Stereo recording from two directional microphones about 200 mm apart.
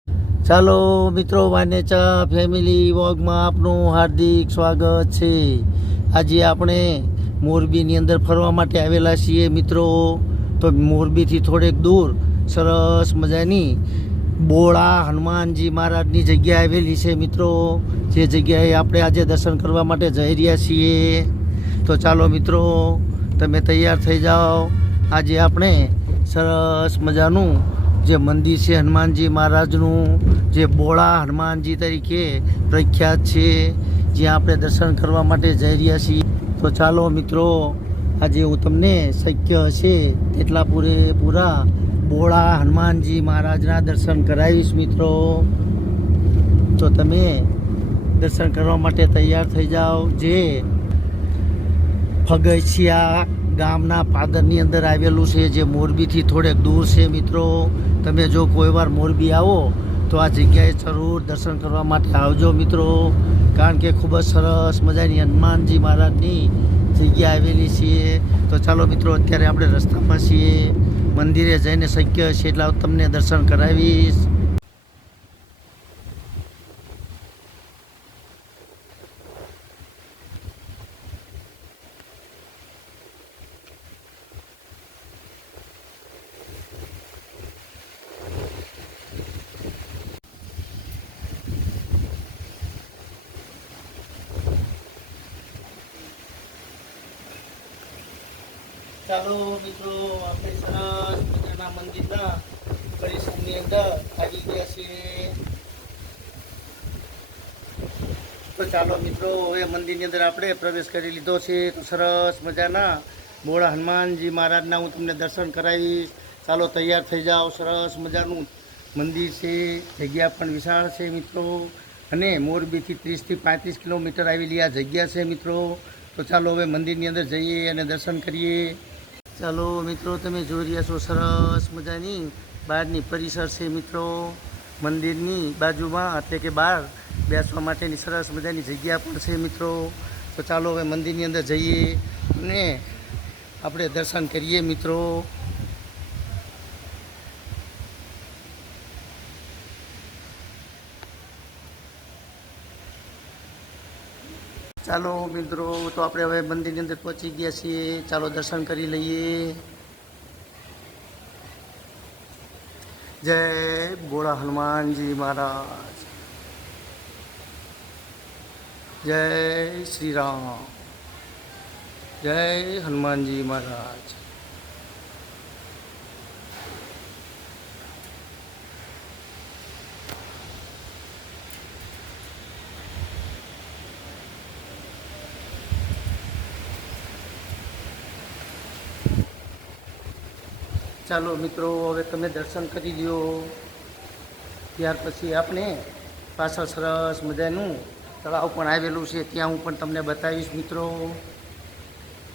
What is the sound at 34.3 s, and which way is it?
Speech, 15° right (ahead or behind).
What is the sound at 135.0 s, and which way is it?
Speech, 10° left (ahead or behind).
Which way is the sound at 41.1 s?
15° right (ahead or behind).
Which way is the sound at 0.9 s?
15° right (ahead or behind).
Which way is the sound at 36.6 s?
15° right (ahead or behind).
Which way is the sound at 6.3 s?
20° right (ahead or behind).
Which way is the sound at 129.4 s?
5° left (ahead or behind).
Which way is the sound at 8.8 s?
5° left (ahead or behind).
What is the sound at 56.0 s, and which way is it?
Speech, 5° left (ahead or behind).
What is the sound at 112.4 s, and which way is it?
A man's voice, 50° right (ahead or behind).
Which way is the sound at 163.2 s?
15° left (ahead or behind).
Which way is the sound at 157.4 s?
20° left (ahead or behind).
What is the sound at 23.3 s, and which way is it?
Speech, 10° left (ahead or behind).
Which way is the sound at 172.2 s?
25° left (ahead or behind).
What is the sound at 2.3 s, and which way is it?
Speech, 5° left (ahead or behind).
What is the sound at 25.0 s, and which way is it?
Speech, 10° left (ahead or behind).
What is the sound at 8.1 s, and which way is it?
Speech, 30° right (ahead or behind).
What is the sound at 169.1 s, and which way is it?
Speech, 20° left (ahead or behind).